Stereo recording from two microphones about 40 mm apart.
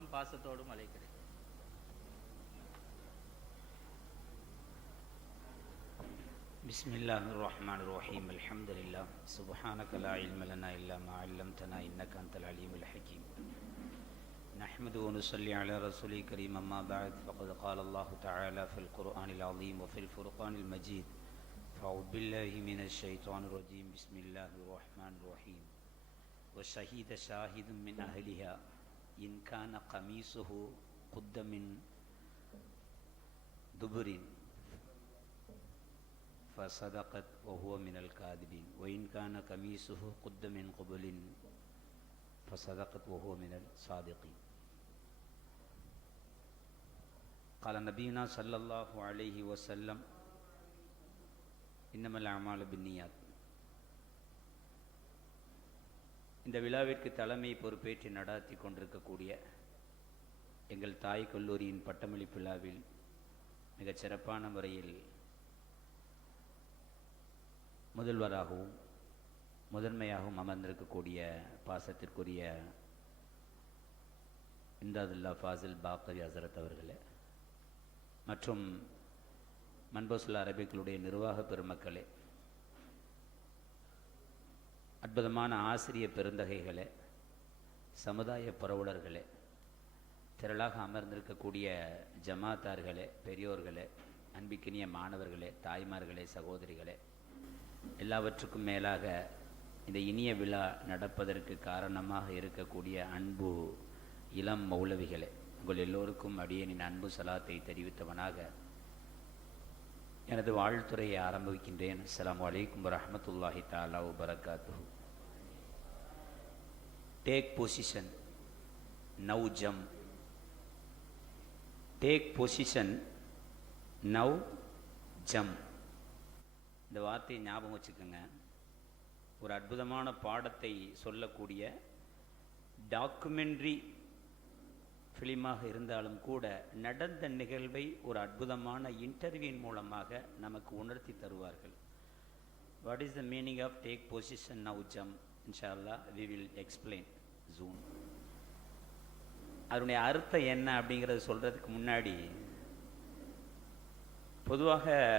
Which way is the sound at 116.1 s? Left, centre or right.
Centre.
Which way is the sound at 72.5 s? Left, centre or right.
Centre.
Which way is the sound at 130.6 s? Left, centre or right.
Centre.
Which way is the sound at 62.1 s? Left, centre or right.
Centre.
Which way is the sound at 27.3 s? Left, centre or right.
Centre.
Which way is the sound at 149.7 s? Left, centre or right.
Centre.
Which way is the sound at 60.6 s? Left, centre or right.
Centre.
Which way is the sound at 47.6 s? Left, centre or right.
Centre.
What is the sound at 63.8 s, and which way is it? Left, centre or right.
A man's voice, centre.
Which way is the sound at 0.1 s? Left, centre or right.
Centre.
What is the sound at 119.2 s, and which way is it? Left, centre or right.
A man's voice, centre.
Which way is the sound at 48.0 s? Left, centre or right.
Centre.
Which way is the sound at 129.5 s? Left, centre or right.
Centre.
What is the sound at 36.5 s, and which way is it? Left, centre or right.
Speech, centre.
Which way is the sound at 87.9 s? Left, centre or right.
Centre.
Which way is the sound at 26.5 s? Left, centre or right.
Centre.